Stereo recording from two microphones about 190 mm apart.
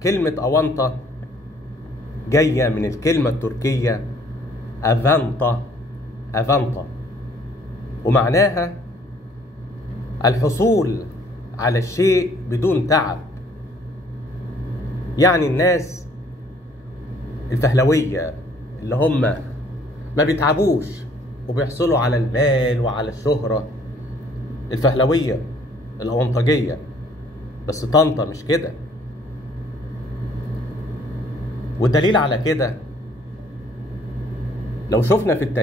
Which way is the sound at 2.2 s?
15° left (ahead or behind).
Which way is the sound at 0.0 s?
15° left (ahead or behind).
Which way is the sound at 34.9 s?
15° left (ahead or behind).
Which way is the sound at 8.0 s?
15° left (ahead or behind).